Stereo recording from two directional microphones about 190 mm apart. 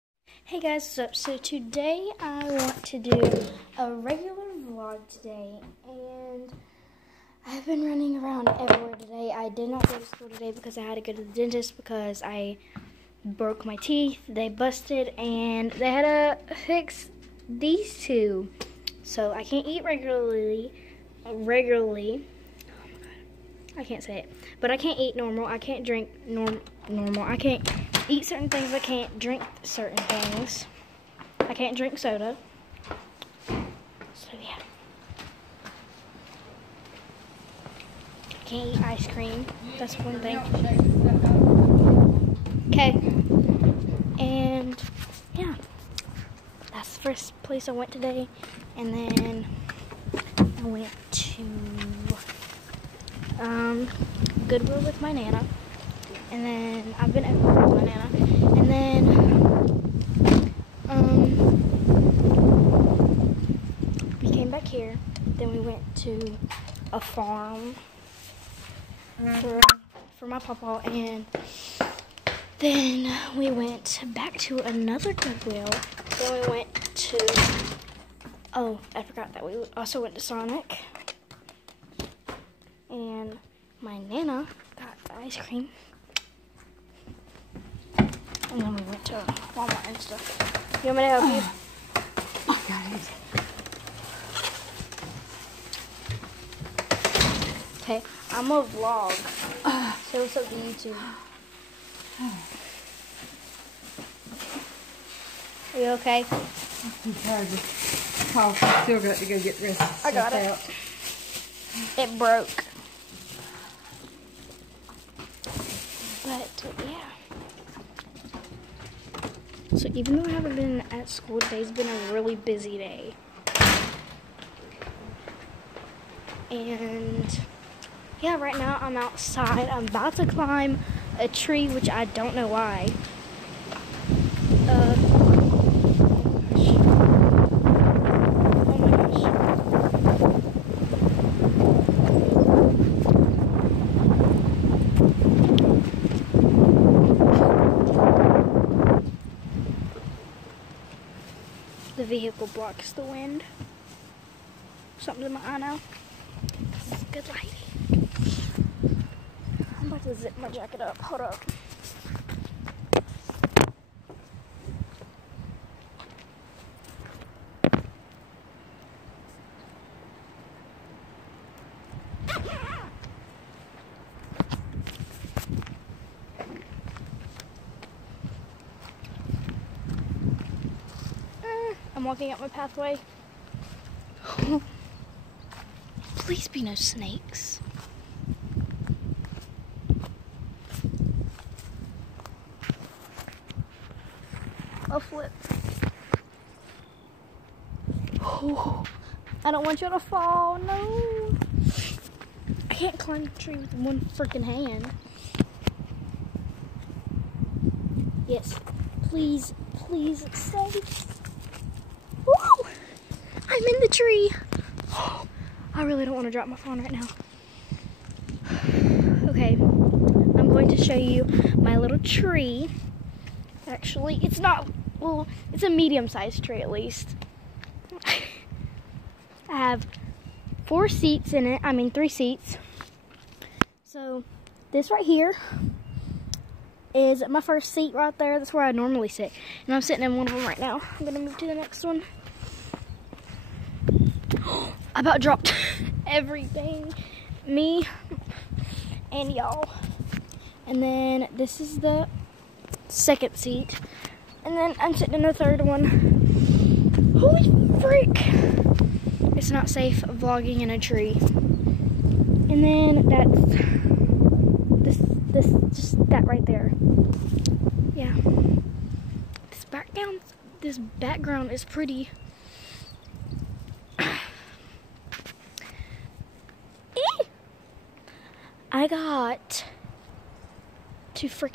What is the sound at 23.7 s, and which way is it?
A woman's voice, centre (ahead or behind).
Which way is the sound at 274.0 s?
Centre (ahead or behind).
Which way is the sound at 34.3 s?
Centre (ahead or behind).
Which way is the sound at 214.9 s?
10° right (ahead or behind).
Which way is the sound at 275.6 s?
Centre (ahead or behind).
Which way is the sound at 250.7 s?
30° left (ahead or behind).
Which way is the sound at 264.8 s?
40° right (ahead or behind).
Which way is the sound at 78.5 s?
5° left (ahead or behind).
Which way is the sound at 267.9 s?
10° left (ahead or behind).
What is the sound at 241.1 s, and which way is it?
Speech, centre (ahead or behind).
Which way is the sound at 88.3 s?
Centre (ahead or behind).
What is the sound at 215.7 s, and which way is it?
A woman's voice, 5° right (ahead or behind).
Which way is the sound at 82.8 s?
10° left (ahead or behind).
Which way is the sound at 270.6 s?
5° left (ahead or behind).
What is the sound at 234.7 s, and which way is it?
Speech, 30° left (ahead or behind).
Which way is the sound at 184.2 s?
5° left (ahead or behind).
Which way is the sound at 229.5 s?
10° left (ahead or behind).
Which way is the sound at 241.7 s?
10° right (ahead or behind).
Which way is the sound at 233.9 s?
35° left (ahead or behind).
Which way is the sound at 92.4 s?
25° left (ahead or behind).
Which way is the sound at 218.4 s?
Centre (ahead or behind).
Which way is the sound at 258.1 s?
5° left (ahead or behind).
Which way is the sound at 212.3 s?
15° left (ahead or behind).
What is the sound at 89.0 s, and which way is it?
A woman's voice, centre (ahead or behind).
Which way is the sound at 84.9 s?
Centre (ahead or behind).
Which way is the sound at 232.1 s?
10° left (ahead or behind).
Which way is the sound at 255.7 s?
10° right (ahead or behind).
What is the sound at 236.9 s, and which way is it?
Speech, 30° left (ahead or behind).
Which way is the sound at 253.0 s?
5° right (ahead or behind).